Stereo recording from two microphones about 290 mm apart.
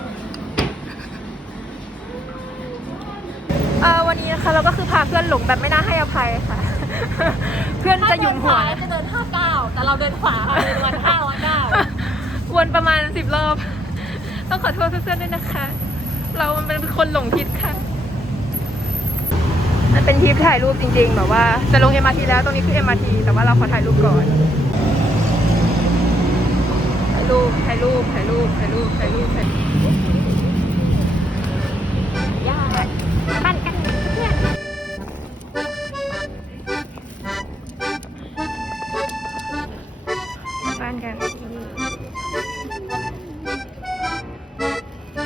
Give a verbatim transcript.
เออวันนี้นะคะเราก็คือพาเพื่อนหลงแบบไม่น่าให้อภัยค่ะ เพื่อนจะหยุมหัวจะเดินห้าเก้าแต่เราเดินขวาค่ะเดินวันห้าวันเก้าวนประมาณสิบรอบต้องขอโทษเพื่อนๆด้วยนะคะเราเป็นคนหลงทิศค่ะมันเป็นทริปถ่ายรูปจริงๆแบบว่าจะลง เอ็ม อาร์ ที แล้วตรงนี้คือ เอ็ม อาร์ ที แต่ว่าเราขอถ่ายรูปก่อนถ่ายรูปถ่ายรูปถ่ายรูปถ่ายรูปถ่ายรูปถ่ายรูปยากปั่นกันเพื่อนปั่นกัน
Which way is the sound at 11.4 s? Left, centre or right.
Right.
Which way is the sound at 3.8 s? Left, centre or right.
Centre.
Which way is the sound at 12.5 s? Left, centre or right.
Centre.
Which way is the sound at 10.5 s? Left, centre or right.
Centre.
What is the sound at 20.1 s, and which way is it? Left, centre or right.
Speech, centre.